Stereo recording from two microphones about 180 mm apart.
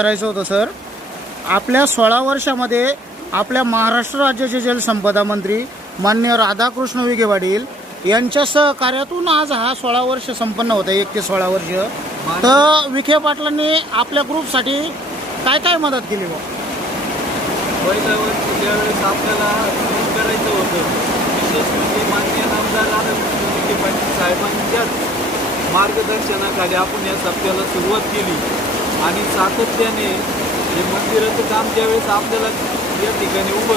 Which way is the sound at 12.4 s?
20° right (ahead or behind).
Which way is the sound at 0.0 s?
5° right (ahead or behind).